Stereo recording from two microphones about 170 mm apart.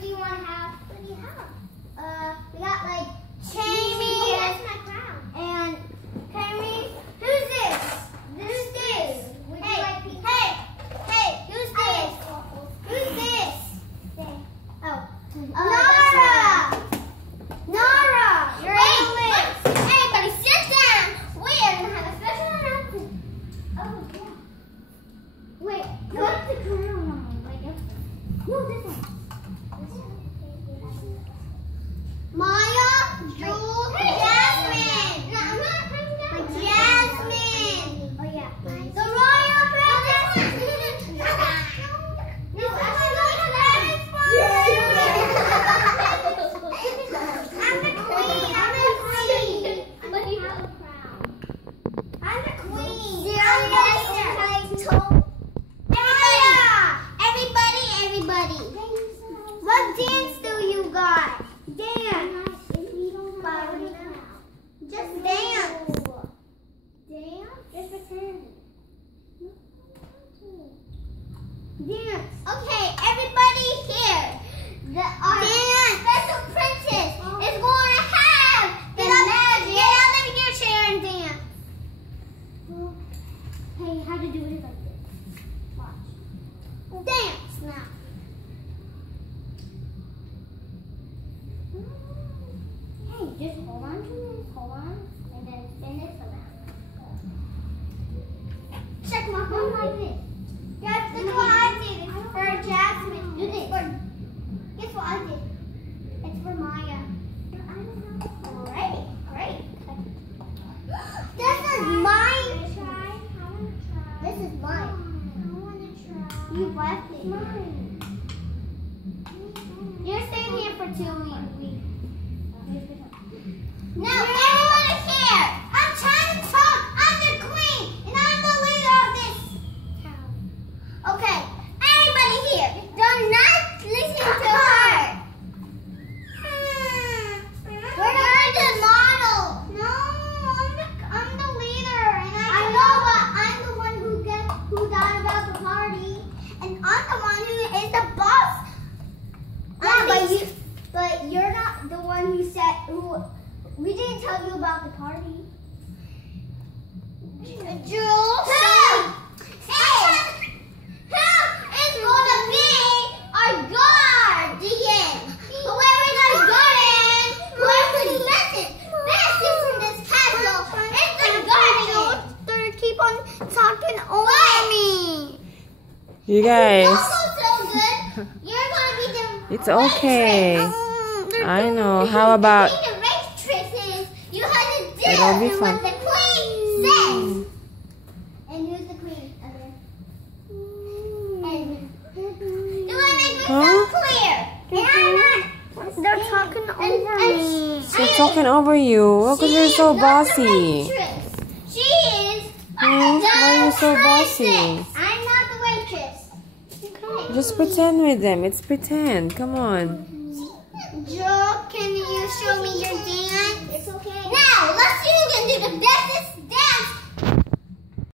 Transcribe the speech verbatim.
What do you want to have? What do you have? Uh, we got like Jamie. Oh, that's my crown. And Jamie. Who's this? Who's this? Would hey, you like pizza? Hey, hey, who's this? Who's this? Oh, uh, Nara. Nara, you're Wait, in the list. Everybody, sit down. We are gonna have a special announcement. Oh yeah. Wait, put the crown on. Like, no, this one. Maya, Jewel, hey, Jasmine. No, I'm not coming down. Jasmine. Oh yeah. The royal princess. No, actually, look at that. I'm the queen. I'm the queen. But you have a crown. I'm the queen. Seriously, everybody, everybody. What dance do you got? Dance. Just dance. Dance? Just pretend. Dance. Okay, everybody here. The our special princess oh. is going to have the get magic. Get out of your chair and dance. Well, hey, how to do it like this. Watch. Dance now. Hey, just hold on to this, hold on, and then spin this around. Check my phone like this. That's the what I did. It's for Jasmine. Do this. For, guess what I did? It's for Maya. I don't know. Great, great. This is mine. Try. I want to try. This is mine. I want to try. You left it. Mine. You're staying here for two weeks. No, everyone is here. I'm trying to talk. I'm the queen, and I'm the leader of this town. Okay, everybody here, do not listen to her. Hmm. We're going to model. No, I'm the, I'm the leader, and I, I know, but I'm the one who gets who thought about the party, and I'm the one who is the boss. Yeah, but you, but you're not the one who said who. We didn't tell you about the party. Jules? Who? Hey! Who is going to be our guardian? Whoever is our guardian, whoever is message, message from this castle is the guardian. They keep on talking over me. You guys. It's also so good. You're going to be the It's okay. Um, I know. How about... It'll be fun. What the queen says. And who's the queen? Okay. And do I make myself huh? clear? And I'm not. They're talking over and, and me. They're talking over you. Because you're so bossy. She is hmm? the Why are you so bossy? I'm not the waitress. Okay. Just pretend with them. It's pretend. Come on. Joe, can you show me your dance? It's okay. Now, let's see who can do the bestest dance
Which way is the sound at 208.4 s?
10° left (ahead or behind).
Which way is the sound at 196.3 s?
15° left (ahead or behind).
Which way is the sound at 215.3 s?
20° left (ahead or behind).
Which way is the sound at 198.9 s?
Centre (ahead or behind).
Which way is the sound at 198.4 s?
15° left (ahead or behind).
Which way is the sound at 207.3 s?
25° left (ahead or behind).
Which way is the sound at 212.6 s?
Centre (ahead or behind).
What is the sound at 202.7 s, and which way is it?
A child's voice, 20° left (ahead or behind).